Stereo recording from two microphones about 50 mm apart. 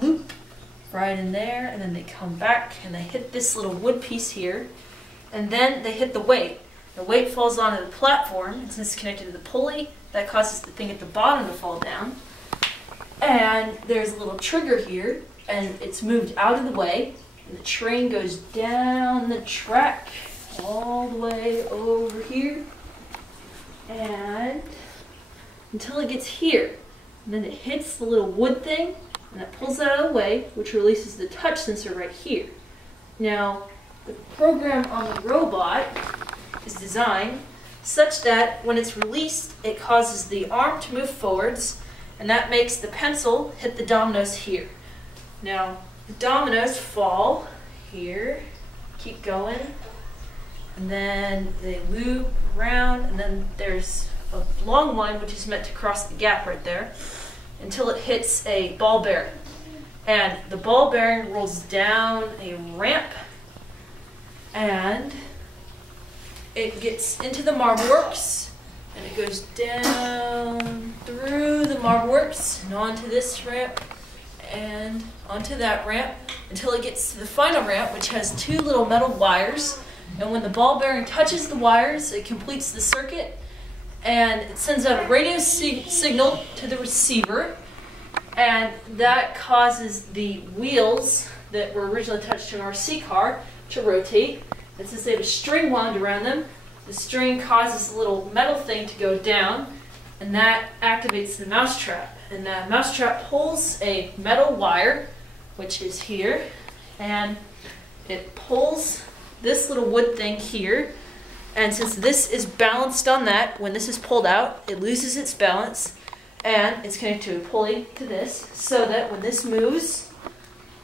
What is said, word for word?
loop right in there, and then they come back and they hit this little wood piece here, and then they hit the weight. The weight falls onto the platform, and since it's connected to the pulley, that causes the thing at the bottom to fall down. And there's a little trigger here, and it's moved out of the way, and the train goes down the track all the way over here, and until it gets here. And then it hits the little wood thing, and that pulls that out of the way, which releases the touch sensor right here. Now, the program on the robot is designed such that when it's released, it causes the arm to move forwards, and that makes the pencil hit the dominoes here. Now, the dominoes fall here, keep going, and then they loop around, and then there's a long line which is meant to cross the gap right there until it hits a ball bearing. And the ball bearing rolls down a ramp, and it gets into the marble works, and it goes down through the marble works and onto this ramp and onto that ramp until it gets to the final ramp, which has two little metal wires. And when the ball bearing touches the wires, it completes the circuit, and it sends out a radio sig signal to the receiver, and that causes the wheels that were originally attached to an R C car to rotate. And since they have a string wound around them, the string causes a little metal thing to go down, and that activates the mousetrap. And that mousetrap pulls a metal wire, which is here, and it pulls this little wood thing here. And since this is balanced on that, when this is pulled out, it loses its balance, and it's connected to a pulley to this, so that when this moves,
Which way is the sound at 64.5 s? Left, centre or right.
Centre.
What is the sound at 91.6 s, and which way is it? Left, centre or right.
A woman's voice, centre.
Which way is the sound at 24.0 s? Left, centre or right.
Centre.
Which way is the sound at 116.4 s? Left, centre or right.
Centre.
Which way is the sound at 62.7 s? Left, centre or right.
Right.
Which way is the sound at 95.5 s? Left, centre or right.
Right.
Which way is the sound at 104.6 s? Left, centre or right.
Centre.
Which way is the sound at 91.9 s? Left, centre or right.
Right.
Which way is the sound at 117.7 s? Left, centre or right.
Centre.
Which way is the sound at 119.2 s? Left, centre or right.
Left.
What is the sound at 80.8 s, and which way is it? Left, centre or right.
A woman's voice, centre.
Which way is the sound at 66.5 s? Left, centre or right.
Centre.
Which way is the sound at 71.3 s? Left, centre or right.
Centre.